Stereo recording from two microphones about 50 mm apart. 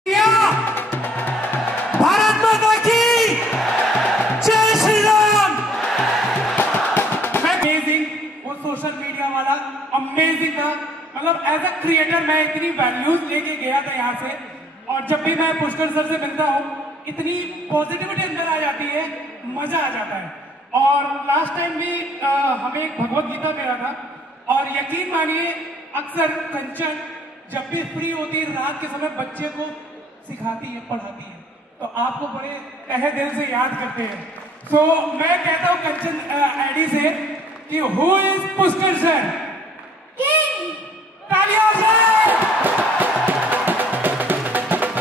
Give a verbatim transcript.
भारत माता की जय श्री राम। अमेजिंग वो सोशल मीडिया वाला अमेजिंग था, मतलब एज अ क्रिएटर मैं इतनी वैल्यूज लेके गया था यहाँ से, और जब भी मैं पुष्कर सर से मिलता हूँ इतनी पॉजिटिविटी अंदर आ जाती है, मजा आ जाता है। और लास्ट टाइम भी आ, हमें एक भगवत गीता मिला था, और यकीन मानिए अक्सर कंचन जब भी फ्री होती है रात के समय बच्चे को सिखाती है, पढ़ाती है, तो आपको बड़े तहे दिल से याद करते हैं। सो so, मैं कहता हूँ कंचन एडी से कि who is Pushkar sir? King. तालियां से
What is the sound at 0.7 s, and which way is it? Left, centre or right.
Music, left.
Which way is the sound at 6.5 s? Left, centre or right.
Left.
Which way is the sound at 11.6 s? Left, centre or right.
Right.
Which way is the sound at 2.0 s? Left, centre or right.
Centre.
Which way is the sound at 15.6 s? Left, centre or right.
Right.